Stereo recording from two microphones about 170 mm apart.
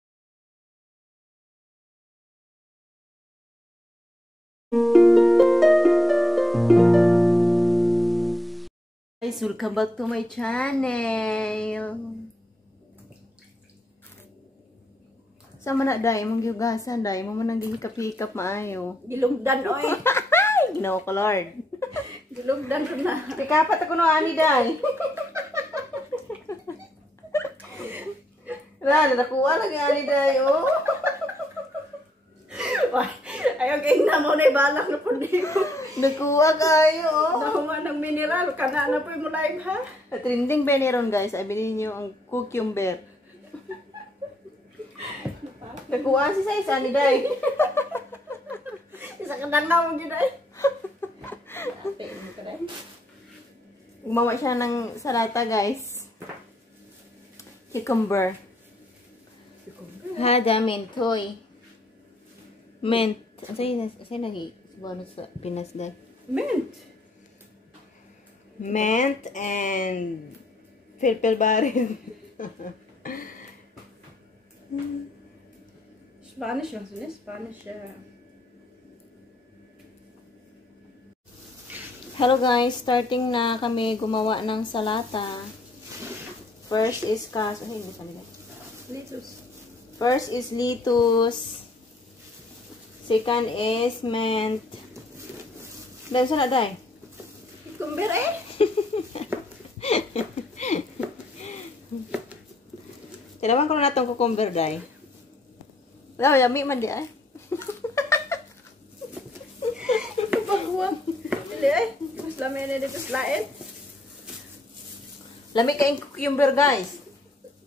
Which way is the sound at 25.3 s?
15° right (ahead or behind).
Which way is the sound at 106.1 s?
15° left (ahead or behind).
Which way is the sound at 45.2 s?
5° left (ahead or behind).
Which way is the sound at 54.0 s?
15° left (ahead or behind).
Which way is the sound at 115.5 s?
25° left (ahead or behind).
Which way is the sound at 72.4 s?
50° left (ahead or behind).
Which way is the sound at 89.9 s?
20° left (ahead or behind).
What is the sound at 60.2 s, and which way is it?
Speech, 35° left (ahead or behind).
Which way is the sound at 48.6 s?
10° right (ahead or behind).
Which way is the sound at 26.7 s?
20° left (ahead or behind).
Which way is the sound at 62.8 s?
35° left (ahead or behind).